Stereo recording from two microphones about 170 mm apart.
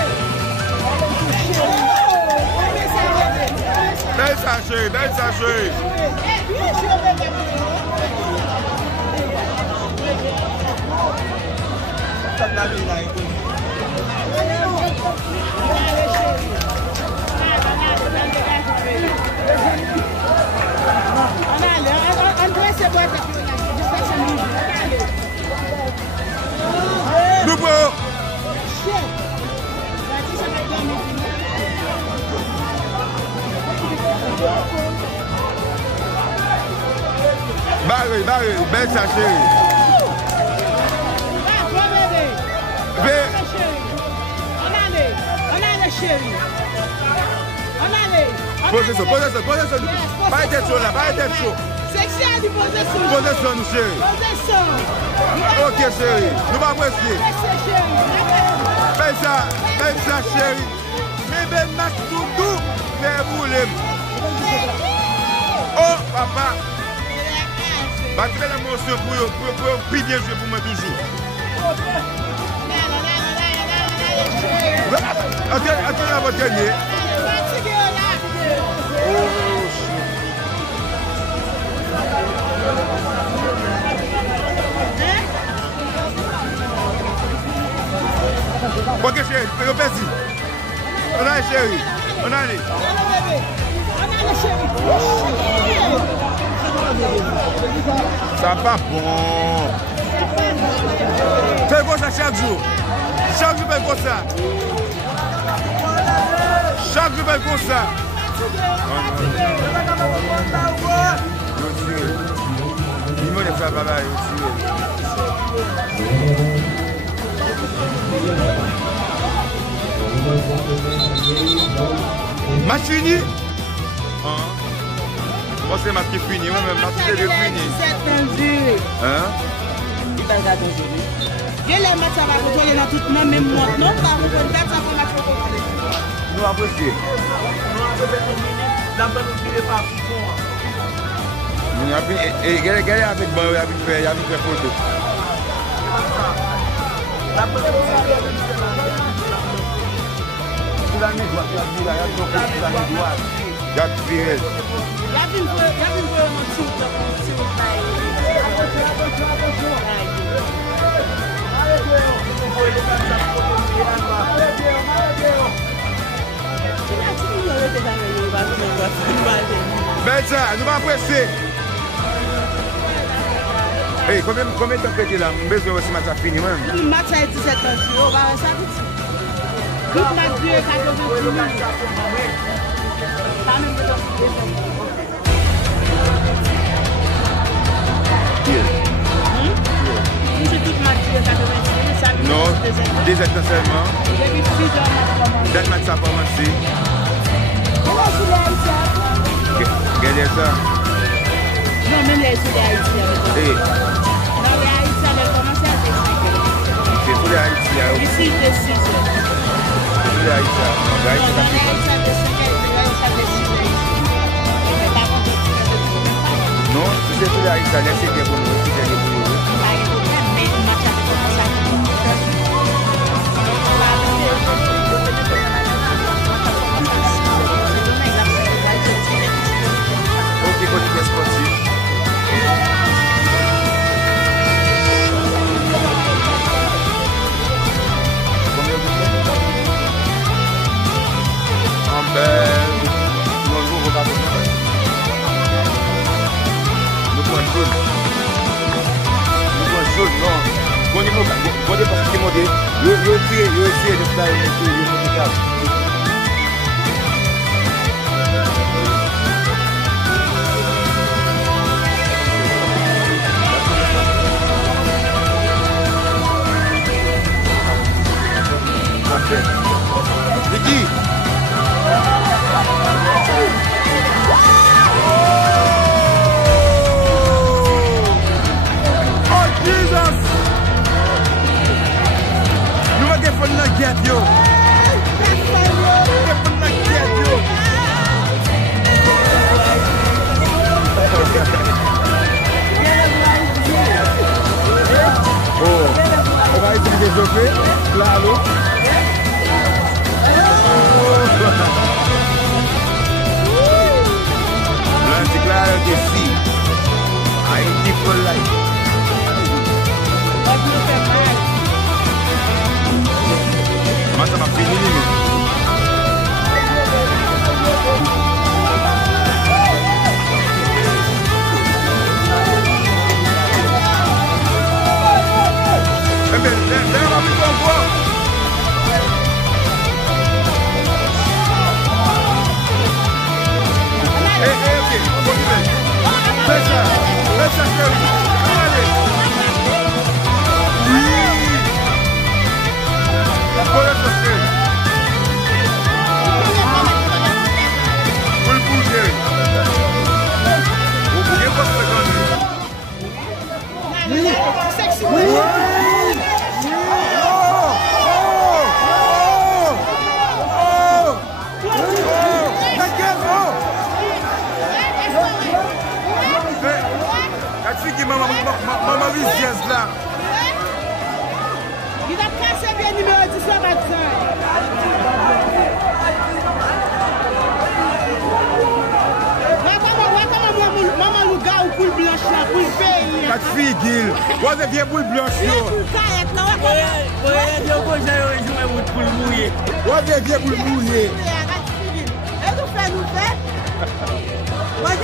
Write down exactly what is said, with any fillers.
Dez sachês, dez sachês. Double. Barry, Barry, bel sachet. On a les, on a les chéris. On a les. Posez ça, posez ça, posez ça. Pas être chaud là, pas être chaud. C'est que c'est à dire poser ça. Posez ça, nous chéris. Posez ça. Ok chérie, nous va apprécier. Fais ça, fais ça chérie. Mais ben match tout doux, fais bouler. Oh papa. Battez l'émotion pour pour bien jouer pour moi toujours. Ok, ok, la votre dernier. Oh shit. Ok chérie, fais petit. On a les chérie, on a les. On a les chérie. Ça pas bon. Fais comme ça chaque jour. Chaque jour, fais comme ça. Chaque jour, fais comme ça. Il m'a fait un travail aussi. Match fini? Oh, c'est match qui fini, moi-même, match qui est fini. Hein? Il va regarder aujourd'hui. Et les matchs, ça va retourner dans tout le monde, même moi. Non, pas vous pouvez faire ça pour match pour continuer. Nous apprécions. Nous apprécions. Et regardez avec moi, il y a vu faire photo. La négua, la négua, la négua. Il y a plus de reste. Il y a plus de reste. Il y a plus de ben ça, nous allons presser. Hey, combien de temps fait là? Je besoin aussi match à finir même. Le match a été dix-sept ans. On va rester à petit. Le match de quatre-vingt-dix minutes. Ça même pas c'est tout match de quatre-vingt-dix minutes. Non, dix-sept ans seulement. Depuis six heures, le match a commencé. Regardez ça. Non, même les sous les Haïtiens. Oui. Non, les Haïtiens, ils commencent à t'expliquer. C'est tous les Haïtiens. Ici, c'est six. C'est tous les Haïtiens. Les Haïtiens, c'est cinq. Les Haïtiens, c'est six. Non, c'est tous les Haïtiens. C'est bien pour nous. C'est bien pour nous. Mais le match a commencé à Ok, continue sportif. En belle, nous nous regardons. Nous prenons jaune. Nous prenons jaune, non. Bon niveau, bon départ, c'est monté. Yo, yo, essayez, yo, essayez de faire une étude, yo, yo, Vicky! Oh Jesus! Nous allons faire la guerre, yo! Nous allons faire la guerre, yo! Oh! On va essayer de développer. Là, l'eau. Learn to glide out your sea. I ain't deep for life. Mata ma fini. Eh bien, là, on va voir. Hey, hey, okay, continue. Pressure, pressure, Kerry. Allez. Oui. Voilà ça fait. Faut le bouger. Vous bougez pas ce gars. Oui. Sexy. Oui. Maman, maman, vicious là. Il a cassé bien numéro dix-sept matin. Maman, le gars au poule blanche là, pour le pays. Quatre filles, Gil. Vous avez bien poule blanche là. Vous avez bien poule mouillée. Vous avez bien poule mouillée. Et nous fait, nous fait.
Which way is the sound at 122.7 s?
5° left (ahead or behind).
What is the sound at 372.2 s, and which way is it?
Chatter, 60° left (ahead or behind).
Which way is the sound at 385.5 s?
40° left (ahead or behind).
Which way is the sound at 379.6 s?
60° left (ahead or behind).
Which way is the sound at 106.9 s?
5° left (ahead or behind).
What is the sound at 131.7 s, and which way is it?
Speech, 65° left (ahead or behind).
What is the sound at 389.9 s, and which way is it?
Speech, 25° right (ahead or behind).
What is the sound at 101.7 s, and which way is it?
Music, 15° left (ahead or behind).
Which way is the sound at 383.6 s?
5° left (ahead or behind).